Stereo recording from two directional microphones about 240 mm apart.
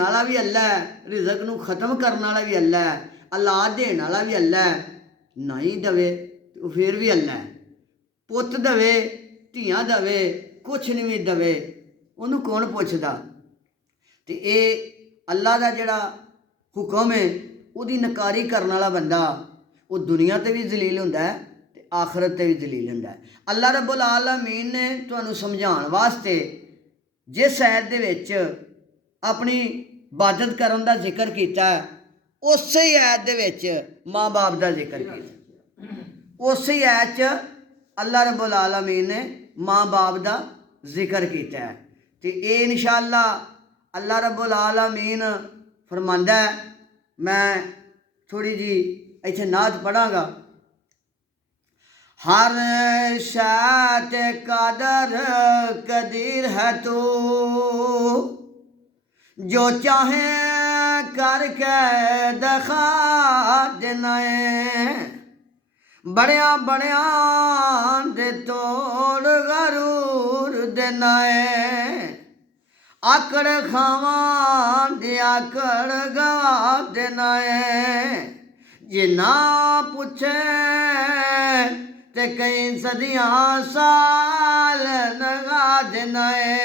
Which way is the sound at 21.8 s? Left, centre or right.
Centre.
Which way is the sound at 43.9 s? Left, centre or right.
Centre.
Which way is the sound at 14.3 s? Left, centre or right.
Centre.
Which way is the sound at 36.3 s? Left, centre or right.
Centre.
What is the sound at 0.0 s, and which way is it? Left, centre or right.
A man's voice, centre.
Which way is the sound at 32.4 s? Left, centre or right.
Right.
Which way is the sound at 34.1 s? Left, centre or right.
Centre.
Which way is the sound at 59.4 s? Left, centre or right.
Centre.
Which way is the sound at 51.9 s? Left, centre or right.
Centre.